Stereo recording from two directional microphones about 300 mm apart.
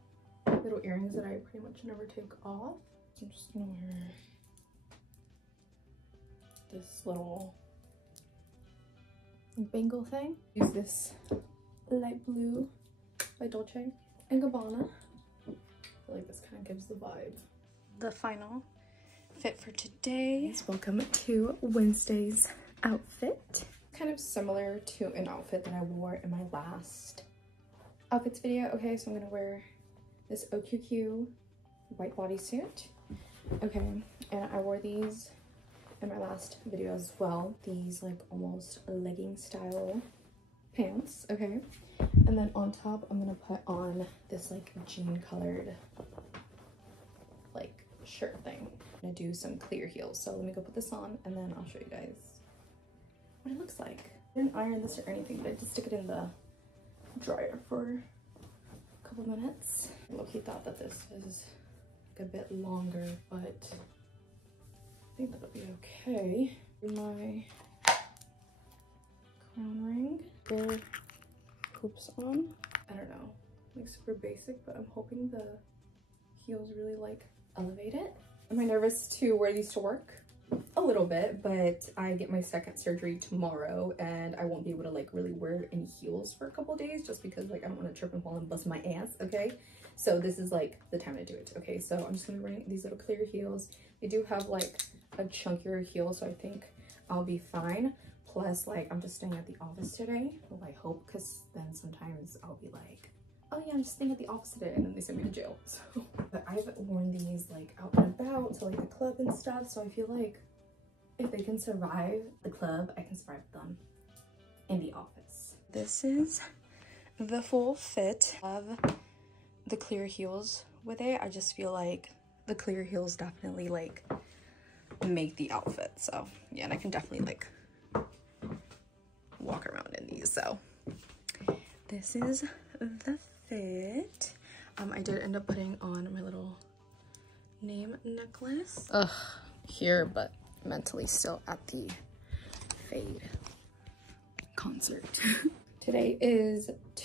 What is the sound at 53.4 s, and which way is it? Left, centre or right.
Speech, centre.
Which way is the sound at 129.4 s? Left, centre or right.
Centre.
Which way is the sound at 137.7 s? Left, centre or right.
Centre.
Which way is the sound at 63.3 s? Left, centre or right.
Centre.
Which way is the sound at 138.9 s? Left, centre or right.
Centre.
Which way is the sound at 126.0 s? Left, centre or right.
Centre.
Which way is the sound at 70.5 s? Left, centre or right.
Left.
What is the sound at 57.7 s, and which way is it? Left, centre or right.
Speech, centre.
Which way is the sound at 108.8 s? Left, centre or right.
Centre.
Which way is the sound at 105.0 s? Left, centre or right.
Centre.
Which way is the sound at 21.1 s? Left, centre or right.
Centre.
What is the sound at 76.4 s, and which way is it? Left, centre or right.
Speech, centre.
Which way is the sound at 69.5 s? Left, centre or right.
Centre.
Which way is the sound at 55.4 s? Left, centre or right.
Centre.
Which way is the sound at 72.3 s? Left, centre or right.
Left.